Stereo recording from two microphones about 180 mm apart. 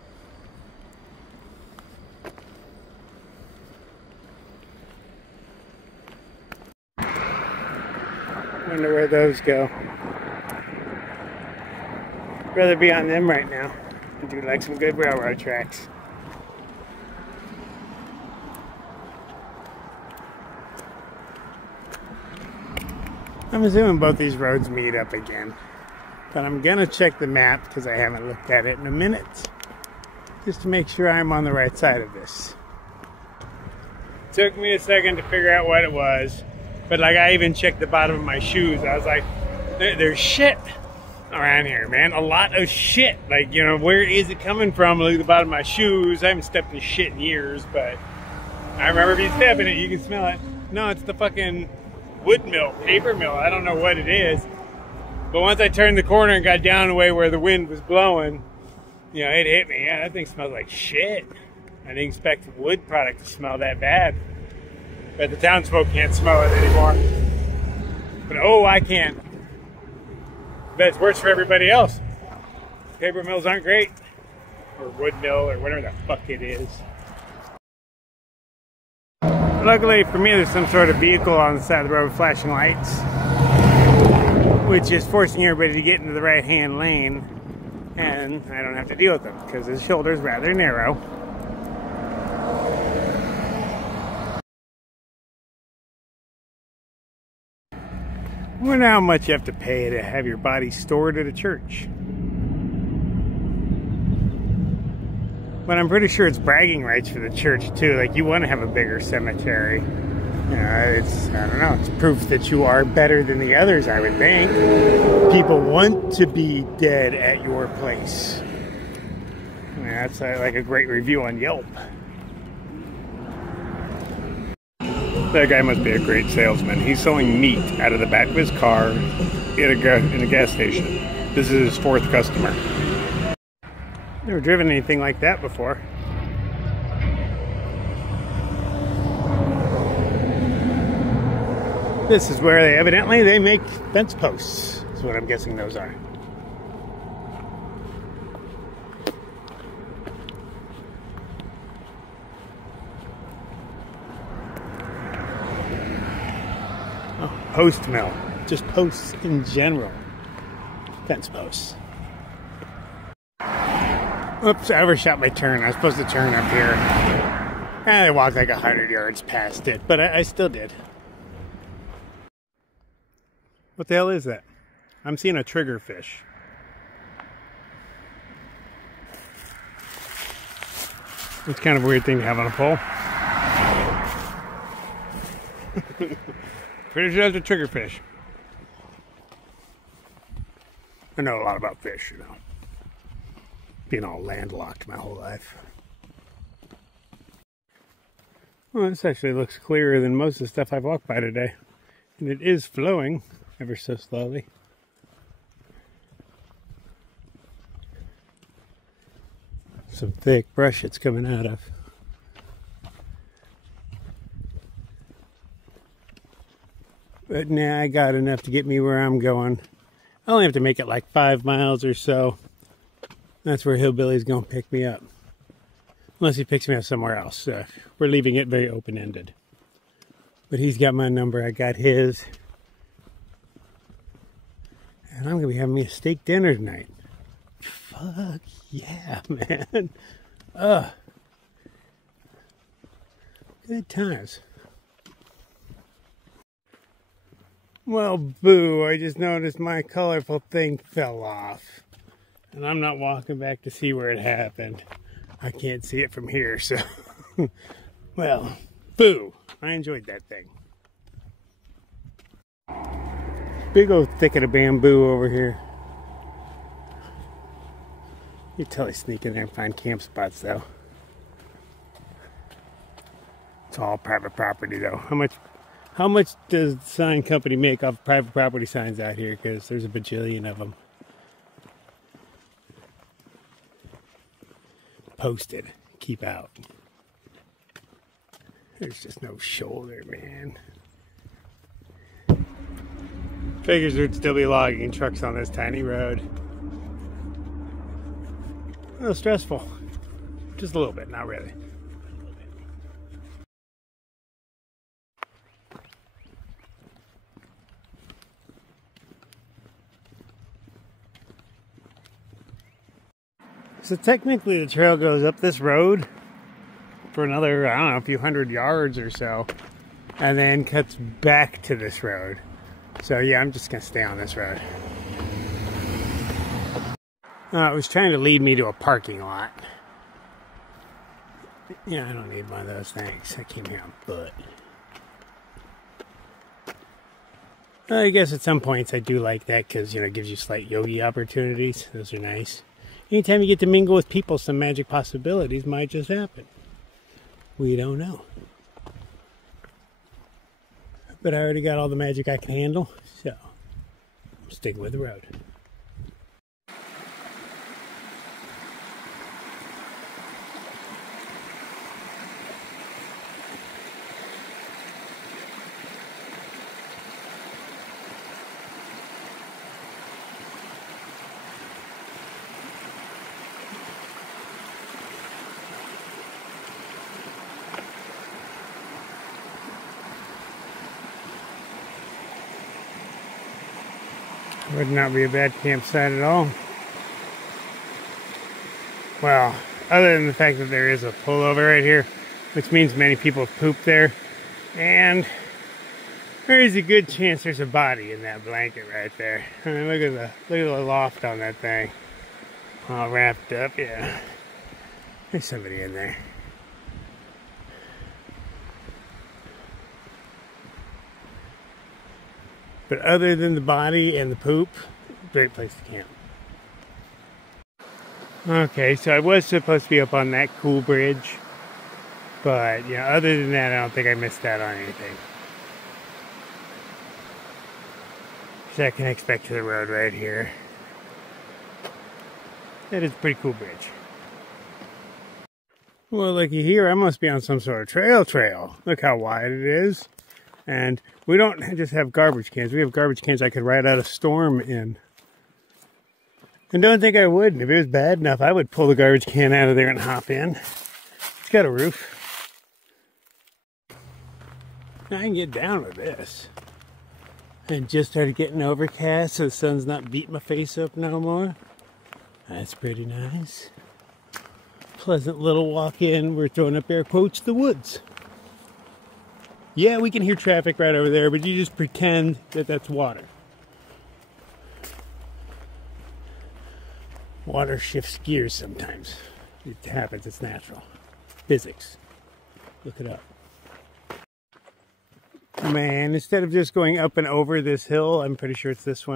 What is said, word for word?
Wonder where those go. Rather be on them right now. I do like some good railroad tracks. I'm assuming both these roads meet up again. But I'm gonna check the map because I haven't looked at it in a minute. Just to make sure I'm on the right side of this. It took me a second to figure out what it was. But like I even checked the bottom of my shoes. I was like, there, there's shit around here, man. A lot of shit. Like, you know, where is it coming from? Look at the bottom of my shoes. I haven't stepped in shit in years, but I remember if you step in it, you can smell it. No, it's the fucking wood mill, paper mill. I don't know what it is. But once I turned the corner and got down the way where the wind was blowing, you know, it hit me. Yeah, that thing smells like shit. I didn't expect a wood product to smell that bad. But the townsfolk can't smell it anymore. But oh, I can. But it's worse for everybody else. Paper mills aren't great. Or wood mill, or whatever the fuck it is. Luckily for me, there's some sort of vehicle on the side of the road with flashing lights, which is forcing everybody to get into the right-hand lane. And I don't have to deal with them, because the shoulder is rather narrow. I wonder how much you have to pay to have your body stored at a church. But I'm pretty sure it's bragging rights for the church too. Like, you want to have a bigger cemetery. You know, it's, I don't know, it's proof that you are better than the others, I would think. People want to be dead at your place. I mean, that's like a great review on Yelp. That guy must be a great salesman. He's selling meat out of the back of his car in a, in a gas station. This is his fourth customer. Never driven anything like that before. This is where they evidently they make fence posts. That's what I'm guessing those are. Post mill, just posts in general, fence posts. Oops, I overshot my turn. I was supposed to turn up here. And I walked like a hundred yards past it, but I, I still did. What the hell is that? I'm seeing a triggerfish. It's kind of a weird thing to have on a pole. Pretty sure that's a triggerfish. I know a lot about fish, you know. Being all landlocked my whole life. Well, this actually looks clearer than most of the stuff I've walked by today. And it is flowing ever so slowly. Some thick brush it's coming out of. But now I got enough to get me where I'm going. I only have to make it like five miles or so. That's where Hillbilly's gonna pick me up. Unless he picks me up somewhere else. Uh, we're leaving it very open-ended. But he's got my number, I got his. And I'm gonna be having me a steak dinner tonight. Fuck yeah, man. Ugh. Good times. Well, boo, I just noticed my colorful thing fell off. And I'm not walking back to see where it happened. I can't see it from here, so... well, boo. I enjoyed that thing. Big old thicket of bamboo over here. You totally sneak in there and find camp spots, though. It's all private property, though. How much... How much does the sign company make off private property signs out here? Because there's a bajillion of them posted. Keep out. There's just no shoulder, man. Figures there'd still be logging trucks on this tiny road. A little stressful. Just a little bit, not really. So technically the trail goes up this road for another, I don't know, a few hundred yards or so, and then cuts back to this road. So yeah, I'm just gonna stay on this road. Uh, it was trying to lead me to a parking lot. Yeah, I don't need one of those things. I came here on foot. I guess at some points I do like that because, you know, it gives you slight yogi opportunities. Those are nice. Anytime you get to mingle with people, some magic possibilities might just happen. We don't know. But I already got all the magic I can handle, so I'm sticking with the road. Would not be a bad campsite at all. Well, other than the fact that there is a pullover right here, which means many people have pooped there, and there is a good chance there's a body in that blanket right there. I mean, look at the look at the loft on that thing, all wrapped up. Yeah, there's somebody in there. But other than the body and the poop, great place to camp. Okay, so I was supposed to be up on that cool bridge. But, you know, other than that, I don't think I missed out on anything. So I can expect to the road right here. That is a pretty cool bridge. Well, looky here, I must be on some sort of trail trail. Look how wide it is. And we don't just have garbage cans. We have garbage cans I could ride out a storm in. And don't think I wouldn't. If it was bad enough, I would pull the garbage can out of there and hop in. It's got a roof. I can get down with this. And just started getting overcast so the sun's not beating my face up no more. That's pretty nice. Pleasant little walk in. We're throwing up air quotes, the woods. Yeah, we can hear traffic right over there, but you just pretend that that's water. Water shifts gears sometimes. It happens, it's natural. Physics. Look it up. Man, instead of just going up and over this hill, I'm pretty sure it's this one.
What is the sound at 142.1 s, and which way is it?
Speech, 15° left (ahead or behind).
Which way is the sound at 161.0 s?
25° left (ahead or behind).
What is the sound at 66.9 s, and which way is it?
Music, 50° right (ahead or behind).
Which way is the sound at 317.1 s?
5° left (ahead or behind).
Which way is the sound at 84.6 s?
20° left (ahead or behind).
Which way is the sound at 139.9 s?
50° right (ahead or behind).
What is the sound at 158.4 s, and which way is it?
Speech, 30° left (ahead or behind).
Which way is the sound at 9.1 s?
10° left (ahead or behind).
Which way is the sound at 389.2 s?
10° left (ahead or behind).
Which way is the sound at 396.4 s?
10° left (ahead or behind).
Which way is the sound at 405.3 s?
15° left (ahead or behind).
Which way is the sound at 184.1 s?
20° right (ahead or behind).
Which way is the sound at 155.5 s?
45° right (ahead or behind).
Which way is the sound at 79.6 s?
15° left (ahead or behind).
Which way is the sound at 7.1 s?
65° left (ahead or behind).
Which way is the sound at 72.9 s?
10° left (ahead or behind).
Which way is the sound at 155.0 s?
10° right (ahead or behind).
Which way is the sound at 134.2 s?
15° left (ahead or behind).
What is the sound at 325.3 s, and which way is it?
Vehicle, 65° right (ahead or behind).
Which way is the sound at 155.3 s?
25° right (ahead or behind).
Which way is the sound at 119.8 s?
10° left (ahead or behind).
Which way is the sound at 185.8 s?
5° left (ahead or behind).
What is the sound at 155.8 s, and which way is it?
Vehicle, 60° right (ahead or behind).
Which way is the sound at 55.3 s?
5° left (ahead or behind).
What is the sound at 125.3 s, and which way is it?
Speech, 5° left (ahead or behind).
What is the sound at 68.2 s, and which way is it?
Speech, 10° left (ahead or behind).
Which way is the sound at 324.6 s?
35° right (ahead or behind).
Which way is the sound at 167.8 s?
25° left (ahead or behind).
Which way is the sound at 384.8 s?
15° left (ahead or behind).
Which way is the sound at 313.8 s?
15° left (ahead or behind).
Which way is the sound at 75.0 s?
5° left (ahead or behind).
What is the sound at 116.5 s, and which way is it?
Speech, 20° left (ahead or behind).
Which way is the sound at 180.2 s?
10° left (ahead or behind).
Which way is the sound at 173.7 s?
10° left (ahead or behind).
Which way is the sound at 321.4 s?
10° left (ahead or behind).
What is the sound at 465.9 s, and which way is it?
Speech, 35° left (ahead or behind).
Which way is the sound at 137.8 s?
45° left (ahead or behind).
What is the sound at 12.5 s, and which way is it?
Speech, 10° left (ahead or behind).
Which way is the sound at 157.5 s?
15° left (ahead or behind).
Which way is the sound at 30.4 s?
20° left (ahead or behind).